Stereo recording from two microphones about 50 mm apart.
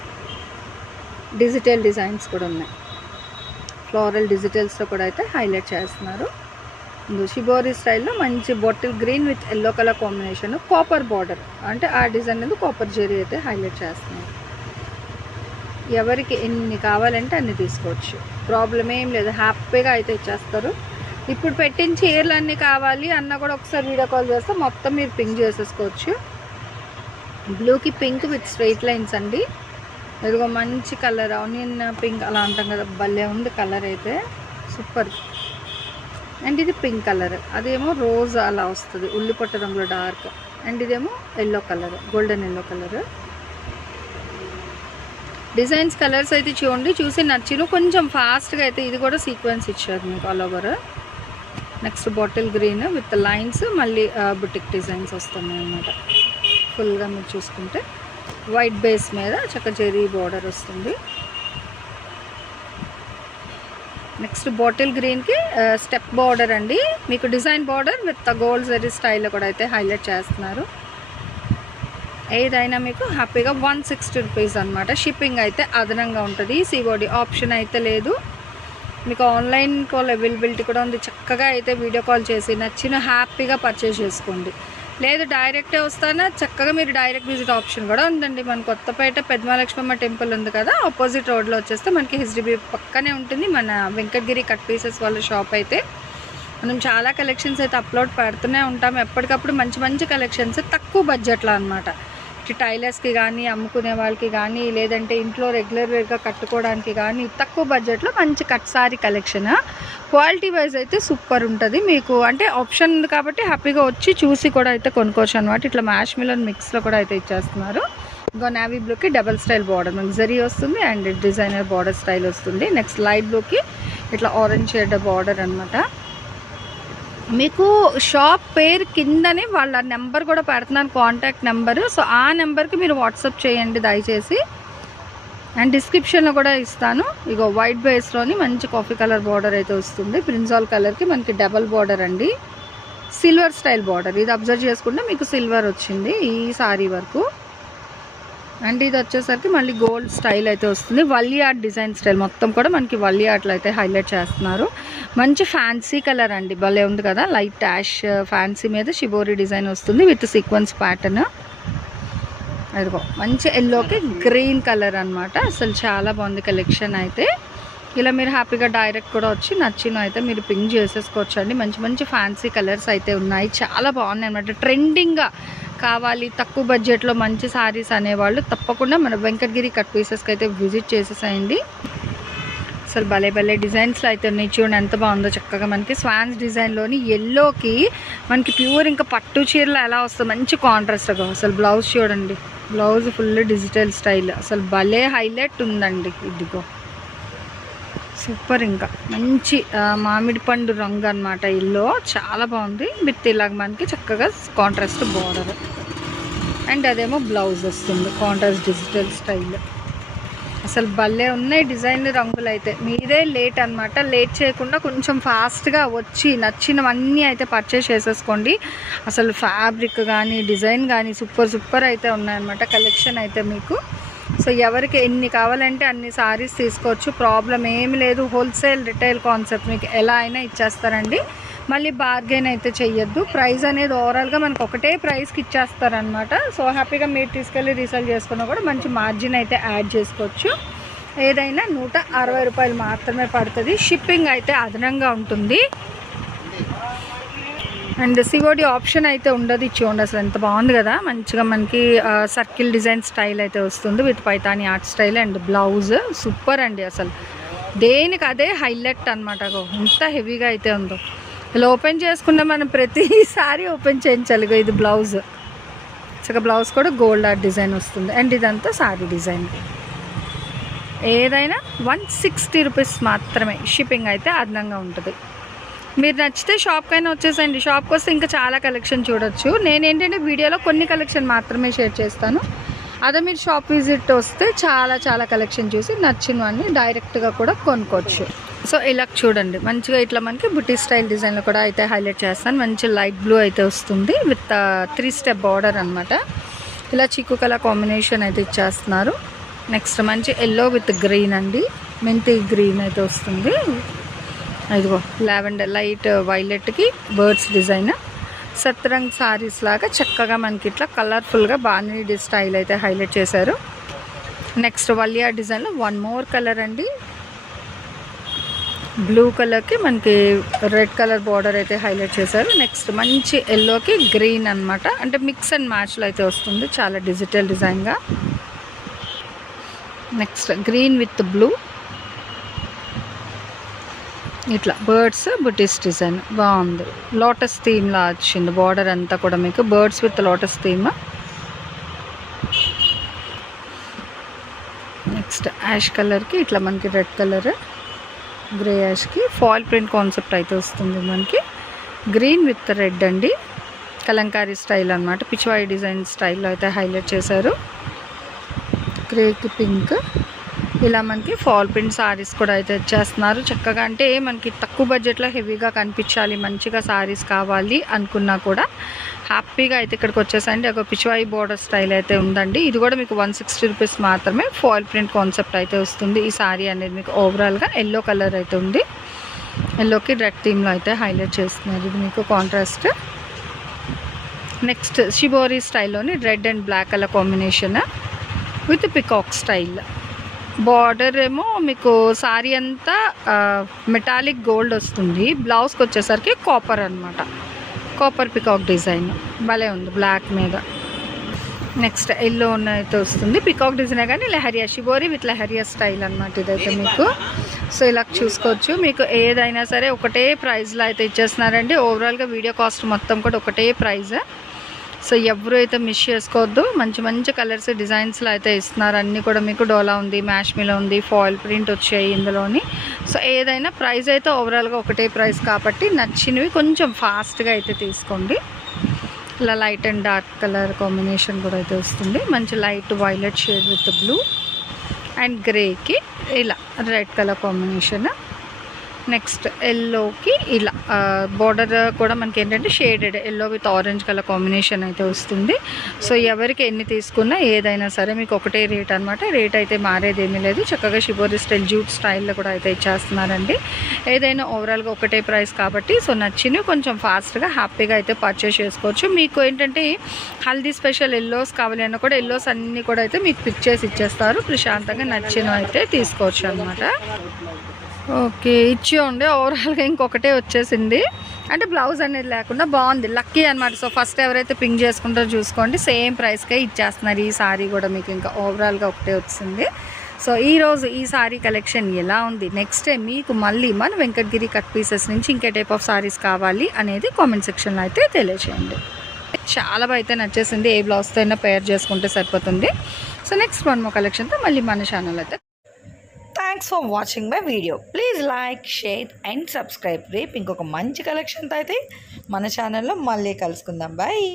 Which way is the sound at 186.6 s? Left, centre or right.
Right.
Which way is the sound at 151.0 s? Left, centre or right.
Centre.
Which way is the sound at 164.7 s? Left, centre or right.
Right.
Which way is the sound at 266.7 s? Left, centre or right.
Right.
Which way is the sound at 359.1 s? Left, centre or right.
Right.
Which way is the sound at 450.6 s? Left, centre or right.
Right.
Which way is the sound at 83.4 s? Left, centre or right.
Left.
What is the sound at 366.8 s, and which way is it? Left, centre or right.
Speech, right.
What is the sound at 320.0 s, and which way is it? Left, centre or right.
Speech, right.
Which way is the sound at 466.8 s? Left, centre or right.
Right.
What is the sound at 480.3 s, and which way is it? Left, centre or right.
A woman's voice, right.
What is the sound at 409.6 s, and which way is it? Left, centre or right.
Speech, right.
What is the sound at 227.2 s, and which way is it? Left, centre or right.
Speech, right.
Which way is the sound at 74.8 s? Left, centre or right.
Centre.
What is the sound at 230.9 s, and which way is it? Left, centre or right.
Speech, right.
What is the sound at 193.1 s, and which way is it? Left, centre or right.
Speech, centre.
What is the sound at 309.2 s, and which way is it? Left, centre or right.
Speech, right.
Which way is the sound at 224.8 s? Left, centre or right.
Right.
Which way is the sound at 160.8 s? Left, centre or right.
Centre.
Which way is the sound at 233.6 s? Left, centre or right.
Right.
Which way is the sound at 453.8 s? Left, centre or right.
Right.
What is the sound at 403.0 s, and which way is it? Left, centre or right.
Speech, right.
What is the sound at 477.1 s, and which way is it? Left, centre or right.
Speech, right.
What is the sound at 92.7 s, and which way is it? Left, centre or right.
Speech, centre.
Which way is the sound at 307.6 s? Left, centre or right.
Right.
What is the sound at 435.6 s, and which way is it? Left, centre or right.
Speech, centre.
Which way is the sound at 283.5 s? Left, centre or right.
Right.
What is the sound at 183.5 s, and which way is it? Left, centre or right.
Speech, right.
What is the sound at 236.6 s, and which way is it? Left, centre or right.
Speech, right.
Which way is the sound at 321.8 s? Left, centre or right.
Right.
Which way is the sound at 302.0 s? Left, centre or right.
Right.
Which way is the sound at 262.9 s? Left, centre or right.
Right.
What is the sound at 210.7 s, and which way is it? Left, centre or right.
Speech, centre.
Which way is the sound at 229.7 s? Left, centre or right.
Right.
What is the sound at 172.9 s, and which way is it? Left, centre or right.
Speech, right.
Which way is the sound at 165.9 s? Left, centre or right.
Right.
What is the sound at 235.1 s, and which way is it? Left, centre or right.
Speech, right.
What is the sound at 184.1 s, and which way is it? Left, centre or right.
Speech, right.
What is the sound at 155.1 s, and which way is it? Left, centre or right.
Speech, right.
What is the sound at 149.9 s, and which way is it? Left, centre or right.
Speech, right.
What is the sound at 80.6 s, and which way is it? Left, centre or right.
Speech, left.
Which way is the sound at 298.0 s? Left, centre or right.
Right.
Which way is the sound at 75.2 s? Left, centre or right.
Centre.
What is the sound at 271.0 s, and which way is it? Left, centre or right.
Speech, right.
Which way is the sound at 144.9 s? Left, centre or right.
Right.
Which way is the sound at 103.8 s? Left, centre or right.
Right.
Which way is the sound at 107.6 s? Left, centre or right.
Right.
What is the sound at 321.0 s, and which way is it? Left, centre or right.
Speech, right.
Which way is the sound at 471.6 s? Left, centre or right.
Right.